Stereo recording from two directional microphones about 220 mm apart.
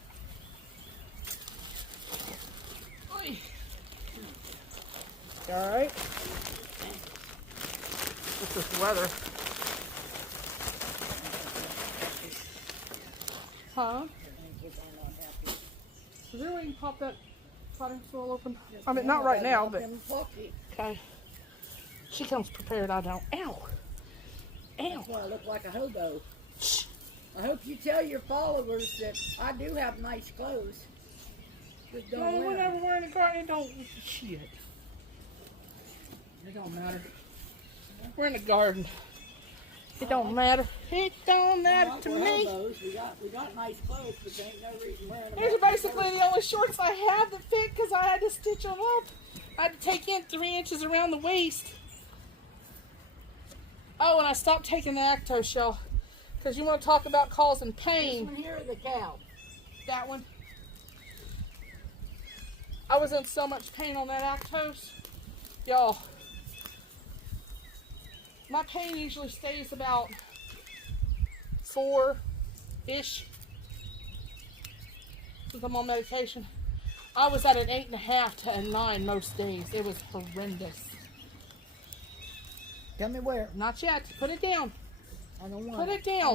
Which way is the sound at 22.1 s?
5° left (ahead or behind).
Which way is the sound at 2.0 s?
20° right (ahead or behind).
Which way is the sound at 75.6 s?
25° left (ahead or behind).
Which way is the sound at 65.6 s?
25° left (ahead or behind).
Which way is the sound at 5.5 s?
15° right (ahead or behind).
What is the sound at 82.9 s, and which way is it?
Speech, 15° right (ahead or behind).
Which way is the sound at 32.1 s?
45° right (ahead or behind).